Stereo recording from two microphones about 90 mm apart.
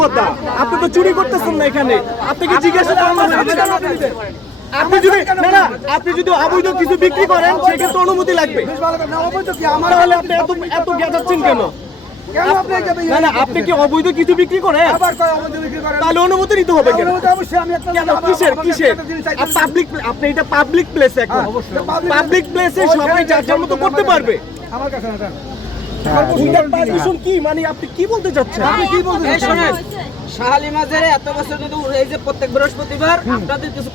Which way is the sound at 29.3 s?
5° left (ahead or behind).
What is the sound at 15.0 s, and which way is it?
Speech, 30° right (ahead or behind).